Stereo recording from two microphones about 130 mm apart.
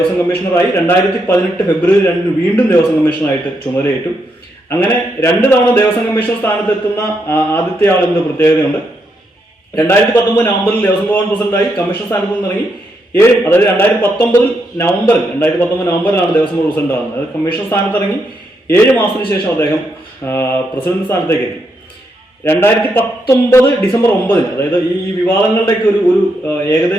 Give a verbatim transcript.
ദേവസ്വം കമ്മീഷണറായി രണ്ടായിരത്തി പതിനെട്ട് ഫെബ്രുവരി രണ്ടിന് വീണ്ടും ദേവസ്വം കമ്മീഷണറായിട്ട് ചുമതലയേറ്റു. അങ്ങനെ രണ്ട് തവണ ദേവസ്വം കമ്മീഷണർ സ്ഥാനത്തെത്തുന്ന ആദ്യത്തെ ആളിന്റെ പ്രത്യേകതയുണ്ട്. രണ്ടായിരത്തി പത്തൊമ്പത് നവംബറിൽ ദേവസ്വം ഭവൻ പ്രസിഡന്റായി കമ്മീഷണർ സ്ഥാനത്ത് നിന്ന് ഇറങ്ങി ഏഴ് അതായത് രണ്ടായിരത്തി പത്തൊമ്പതിൽ നവംബറിൽ രണ്ടായിരത്തി പത്തൊമ്പത് നവംബറിലാണ് ദേവസ്വം ബോർഡ് പ്രസിഡന്റ് ആകുന്നത്. അത് കമ്മീഷണർ സ്ഥാനത്ത് ഇറങ്ങി ഏഴ് മാസത്തിന് ശേഷം അദ്ദേഹം പ്രസിഡന്റ് സ്ഥാനത്തേക്ക് എത്തി. രണ്ടായിരത്തി പത്തൊമ്പത് ഡിസംബർ ഒമ്പതിന് അതായത് ഈ വിവാദങ്ങളുടെയൊക്കെ ഒരു ഒരു ഏകദേശം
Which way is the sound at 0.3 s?
15° left (ahead or behind).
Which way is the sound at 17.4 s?
15° left (ahead or behind).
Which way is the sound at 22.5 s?
15° left (ahead or behind).